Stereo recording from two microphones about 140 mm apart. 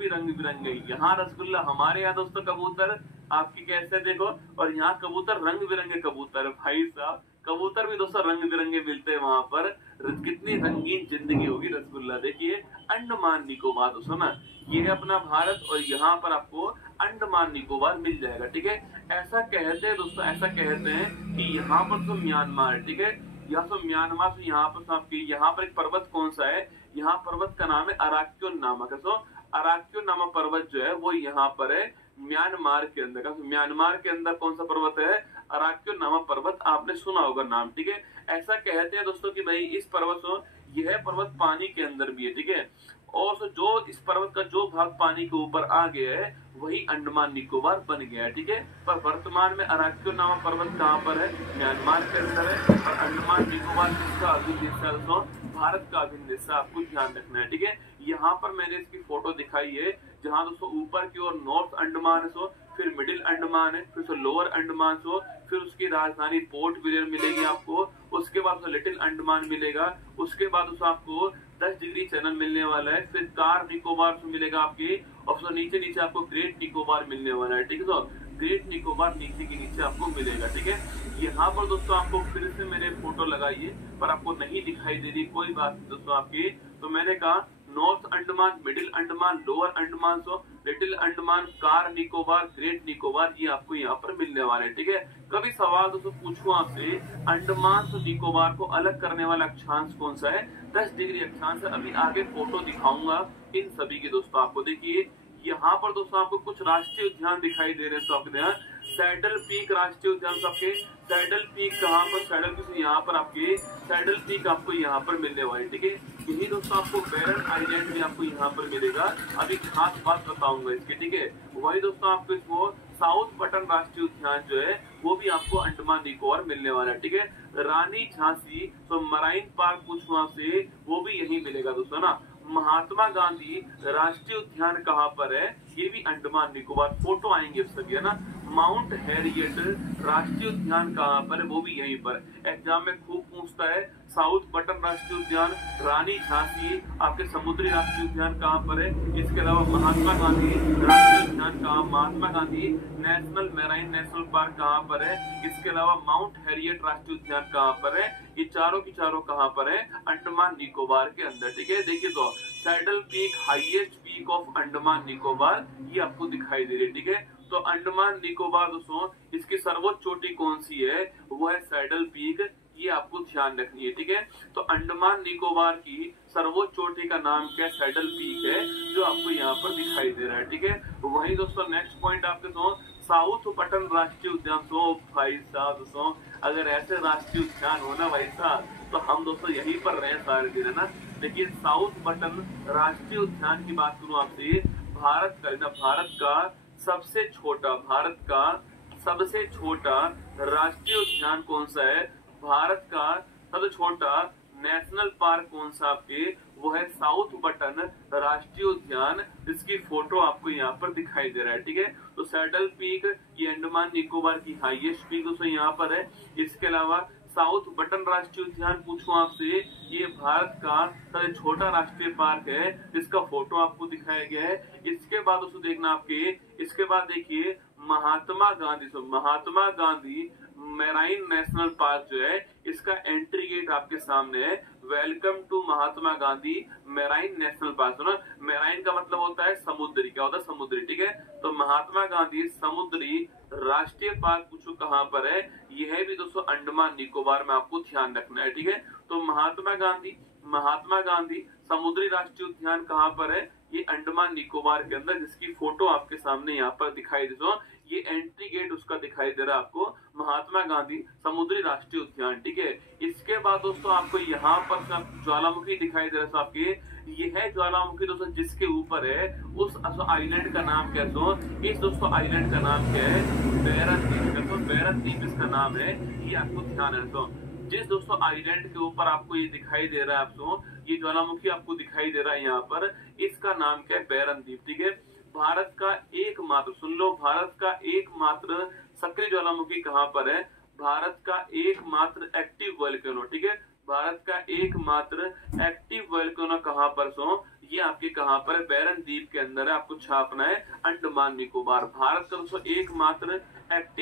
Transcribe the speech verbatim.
रंग बिरंगे। यहाँ रसगुल्ला, हमारे यहाँ दोस्तों कबूतर आपकी कैसे देखो, और यहाँ कबूतर रंग बिरंगे कबूतर। भाई साहब कबूतर भी दोस्तों रंग बिरंगे मिलते हैं वहां पर। कितनी रंगीन जिंदगी होगी रसगुल्ला। देखिए अंडमान निकोबार दोस्तों ना, ये है अपना भारत और यहाँ पर आपको अंडमान निकोबार मिल जाएगा। ठीक है, ऐसा कहते हैं दोस्तों, ऐसा कहते हैं कि यहाँ पर तो म्यांमार, ठीक है, यहाँ तो म्यांमार से यहाँ पर आपकी यहाँ पर एक पर्वत कौन सा है, यहाँ पर्वत का नाम है अराक्योन नामक। सो अराक्योन नामक पर्वत जो है वो यहाँ पर है म्यांमार के अंदर। म्यांमार के अंदर कौन सा पर्वत है, अराक्योन नामक पर्वत, आपने सुना होगा नाम। ठीक है, ऐसा कहते हैं दोस्तों कि भाई इस पर्वत को, यह पर्वत पानी के अंदर भी है। ठीक है, और जो इस पर्वत का जो भाग पानी के ऊपर आ गया है वही अंडमान निकोबार बन गया है। ठीक है, पर वर्तमान में अराक्योन नामक पर्वत कहाँ पर है, म्यांमार के अंदर है, और अंडमान निकोबार किसका अभिन्न हिस्सा, भारत का अभिन्न हिस्सा, आपको ध्यान रखना है। ठीक है, यहाँ पर मैंने इसकी फोटो दिखाई है, जहाँ दोस्तों ऊपर की ओर नॉर्थ अंडमान है, फिर मिडिल अंडमान है, फिर लोअर अंडमान सो, फिर उसकी राजधानी पोर्ट ब्लेयर मिलेगी आपको, उसके बाद लिटिल अंडमान मिलेगा, उसके बाद उसको आपको दस डिग्री चैनल मिलने वाला है, फिर कार निकोबार मिलेगा आपकी, और नीचे नीचे आपको ग्रेट निकोबार मिलने वाला है। ठीक है, तो ग्रेट निकोबार नीचे के नीचे आपको मिलेगा। ठीक है, यहाँ पर दोस्तों आपको फिर से मैंने फोटो लगाई है पर आपको नहीं दिखाई दे रही, कोई बात नहीं दोस्तों आपकी। तो मैंने कहा north Andaman, middle Andaman, lower Andaman, so little Andaman, car Nicobar, great Nicobar, ये आपको यहाँ पर मिलने वाले हैं। ठीक है, कभी सवाल दोस्तों पूछूं आपसे, अंडमान से निकोबार को अलग करने वाला अक्षांश कौन सा है, दस डिग्री अक्षांश है। अभी आगे फोटो दिखाऊंगा इन सभी के दोस्तों आपको। देखिए यहाँ पर दोस्तों आपको कुछ राष्ट्रीय उद्यान दिखाई दे रहे हैं, तो आपके ध्यान सैडल पीक राष्ट्रीय उद्यान, आपके सैडल पीक कहाँ पर, सैडल पीक यहाँ पर आपके सैडल पीक आपको यहाँ पर मिलने वाली। ठीक है, यही दोस्तों आपको बैरन आइलैंड भी आपको यहाँ पर मिलेगा। अभी खास बात बताऊंगा इसकी। ठीक है, वही दोस्तों आपको इसको साउथ बटन राष्ट्रीय उद्यान जो है वो भी आपको अंडमान निकोबार मिलने वाला है। ठीक है, रानी झांसी तो मराइन पार्क पूछूं आपसे, वो भी यही मिलेगा दोस्तों ना। महात्मा गांधी राष्ट्रीय उद्यान कहाँ पर है, ये भी अंडमान निकोबार, फोटो आएंगे सभी है ना। माउंट हैरियट राष्ट्रीय उद्यान कहाँ पर है, वो भी यहीं पर। एग्जाम में खूब पूछता है, साउथ बटन राष्ट्रीय उद्यान, रानी झांसी आपके समुद्री राष्ट्रीय उद्यान कहाँ पर है, इसके अलावा महात्मा गांधी राष्ट्रीय उद्यान कहाँ, Mahatma Gandhi national marine national park कहाँ पर है, इसके अलावा माउंट हैरियट राष्ट्रीय उद्यान कहाँ पर है, ये चारों की चारों कहाँ पर है, अंडमान निकोबार के अंदर। ठीक है, देखिए तो saddle peak highest peak of Andaman Nicobar, ये आपको दिखाई दे रही है। ठीक है, तो अंडमान निकोबार दोस्तों इसकी सर्वोच्च चोटी कौन सी है, वो है सैडल पीक, ये आपको ध्यान रखनी है, ठीक है। तो अंडमान निकोबार की सर्वोच्च चोटी का नाम क्या है, सैडल पीक है, जो आपको यहाँ पर दिखाई दे रहा है, ठीक है। वही दोस्तों नेक्स्ट पॉइंट आपके सुनो, साउथ पटन राष्ट्रीय उद्यान। सो भाई साहब दोस्तों, अगर ऐसे राष्ट्रीय उद्यान हो ना भाई साहब, तो हम दोस्तों यहीं पर रहे सारे दिन, है ना। लेकिन साउथ पटन राष्ट्रीय उद्यान की बात करूं आपसे, भारत का ना भारत का सबसे छोटा भारत का सबसे छोटा राष्ट्रीय उद्यान कौन सा है, भारत का सबसे छोटा नेशनल पार्क कौन सा आपके, वो है साउथ बटन राष्ट्रीय उद्यान। इसकी फोटो आपको यहाँ पर दिखाई दे रहा है, ठीक है। तो सैडल पीक ये अंडमान निकोबार की हाईएस्ट पीक दोस्तों यहाँ पर है। इसके अलावा साउथ बटन राष्ट्रीय उद्यान पूछूं आपसे, ये भारत का सबसे छोटा राष्ट्रीय पार्क है, इसका फोटो आपको दिखाया गया है। इसके बाद दोस्तों देखना आपके, इसके बाद देखिए महात्मा गांधी, सो Mahatma Gandhi marine national park जो है, इसका एंट्री गेट आपके सामने है। Welcome to Mahatma Gandhi marine national park. ना मैराइन का मतलब होता है समुद्री, क्या होता है समुद्री, ठीक है। तो महात्मा गांधी समुद्री राष्ट्रीय पार्क पूछो कहाँ पर है, यह भी दोस्तों अंडमान निकोबार में आपको ध्यान रखना है, ठीक है। तो महात्मा गांधी महात्मा गांधी समुद्री राष्ट्रीय उद्यान कहाँ पर है, ये अंडमान निकोबार के अंदर, जिसकी फोटो आपके सामने यहाँ पर दिखाई दे दो। ये एंट्री गेट उसका दिखाई दे रहा है आपको, महात्मा गांधी समुद्री राष्ट्रीय उद्यान, ठीक है। इसके बाद दोस्तों आपको यहाँ पर ज्वालामुखी दिखाई दे रहा है आपके, ये है ज्वालामुखी दोस्तों जिसके ऊपर है, उस आइलैंड का नाम क्या है, इस दोस्तों आइलैंड का नाम क्या है, बैरन द्वीप, बैरन द्वीप इसका नाम है, ये आपको ध्यान है दोस्तों। जिस दोस्तों आइलैंड के ऊपर आपको ये दिखाई दे रहा है आपको, ये ज्वालामुखी आपको दिखाई दे रहा है यहाँ पर, इसका नाम क्या है, बैरन द्वीप, ठीक है। भारत का एकमात्र, सुन लो, भारत का एकमात्र सक्रिय ज्वालामुखी कहाँ पर है, भारत का एकमात्र एक्टिव वोल्केनो, ठीक है। भारत का एकमात्र एक्टिव वोल्केनो कहाँ पर सो, ये आपके कहाँ पर है, बैरन द्वीप के अंदर है, आपको छापना है अंडमान निकोबार। भारत का दोस्तों एकमात्र एक्टिव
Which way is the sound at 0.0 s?
30° right (ahead or behind).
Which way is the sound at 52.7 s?
5° right (ahead or behind).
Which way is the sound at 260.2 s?
30° right (ahead or behind).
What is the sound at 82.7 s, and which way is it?
Speech, 35° right (ahead or behind).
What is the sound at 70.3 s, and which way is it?
A man's voice, 30° right (ahead or behind).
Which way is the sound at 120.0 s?
35° right (ahead or behind).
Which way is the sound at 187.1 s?
30° right (ahead or behind).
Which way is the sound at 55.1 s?
35° right (ahead or behind).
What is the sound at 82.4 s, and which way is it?
Vehicle, 30° right (ahead or behind).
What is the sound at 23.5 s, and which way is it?
A man's voice, 30° right (ahead or behind).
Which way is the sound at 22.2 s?
30° right (ahead or behind).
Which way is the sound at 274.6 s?
30° right (ahead or behind).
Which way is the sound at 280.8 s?
30° right (ahead or behind).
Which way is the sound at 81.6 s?
30° right (ahead or behind).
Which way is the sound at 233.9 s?
35° right (ahead or behind).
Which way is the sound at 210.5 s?
35° right (ahead or behind).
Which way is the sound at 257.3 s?
30° right (ahead or behind).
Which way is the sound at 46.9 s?
30° right (ahead or behind).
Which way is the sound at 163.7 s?
30° right (ahead or behind).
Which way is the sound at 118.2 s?
35° right (ahead or behind).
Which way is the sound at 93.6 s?
30° right (ahead or behind).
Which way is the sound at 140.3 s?
30° right (ahead or behind).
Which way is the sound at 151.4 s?
35° right (ahead or behind).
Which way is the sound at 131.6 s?
30° right (ahead or behind).